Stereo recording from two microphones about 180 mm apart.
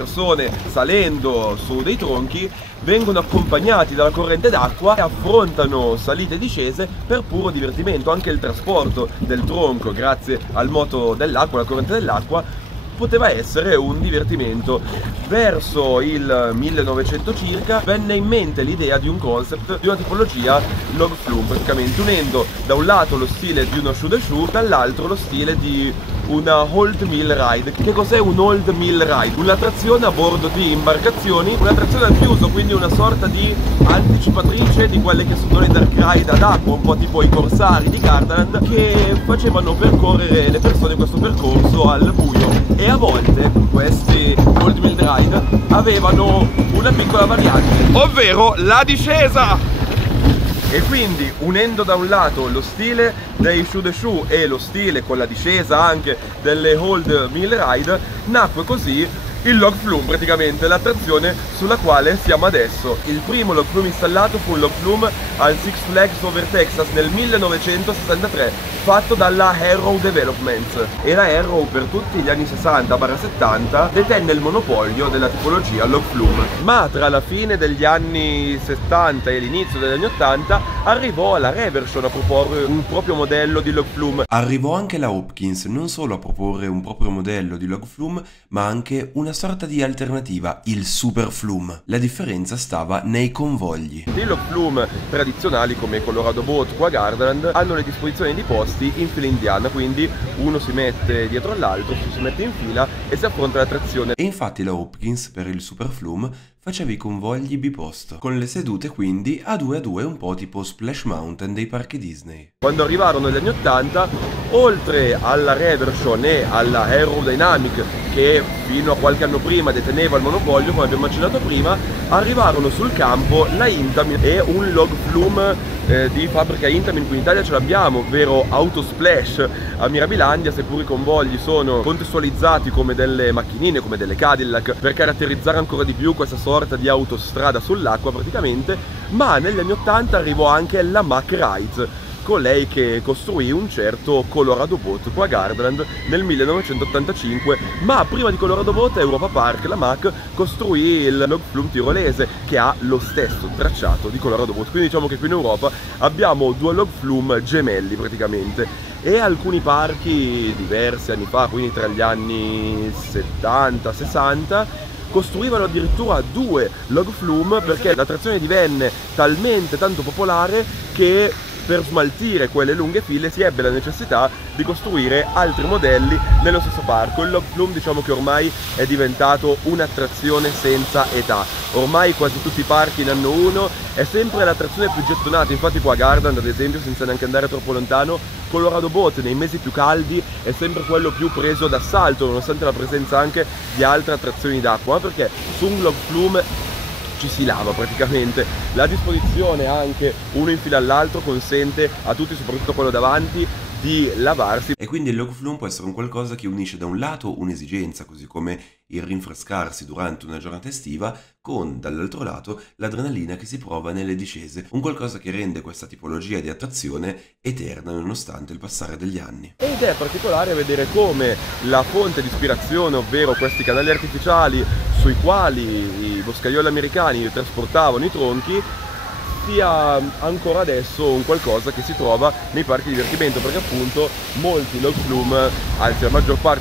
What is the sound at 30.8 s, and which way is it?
Speech, 20° left (ahead or behind).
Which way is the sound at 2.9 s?
30° left (ahead or behind).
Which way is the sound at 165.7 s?
20° left (ahead or behind).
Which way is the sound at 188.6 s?
20° left (ahead or behind).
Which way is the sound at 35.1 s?
20° left (ahead or behind).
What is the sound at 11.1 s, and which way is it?
Speech, 20° left (ahead or behind).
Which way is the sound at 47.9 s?
10° left (ahead or behind).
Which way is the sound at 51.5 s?
15° left (ahead or behind).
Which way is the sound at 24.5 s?
15° left (ahead or behind).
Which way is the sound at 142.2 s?
20° left (ahead or behind).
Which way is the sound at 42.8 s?
25° left (ahead or behind).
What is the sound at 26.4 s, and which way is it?
Speech, 20° left (ahead or behind).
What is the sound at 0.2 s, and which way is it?
Speech, 35° left (ahead or behind).